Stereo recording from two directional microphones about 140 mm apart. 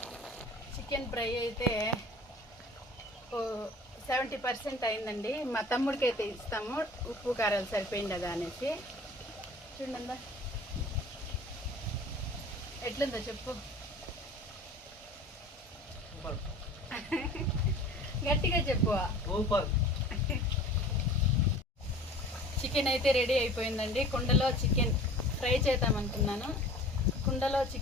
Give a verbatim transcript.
Chicken fry అయితే seventy percent అయిందండి. మా తమ్ముడికి అయితే ఇస్తాము, ఉప్పు కారాలు సరిపోయింది కదా అనేసి. చూడండి ఎట్లుందో చెప్పు. గట్టిగా చెప్పు. చికెన్ అయితే రెడీ అయిపోయిందండి. కుండలో చికెన్ ఫ్రై చేద్దాం అనుకున్నాను. కుండలో చికెన్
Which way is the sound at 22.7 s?
Centre (ahead or behind).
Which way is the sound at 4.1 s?
15° left (ahead or behind).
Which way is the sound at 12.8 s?
20° left (ahead or behind).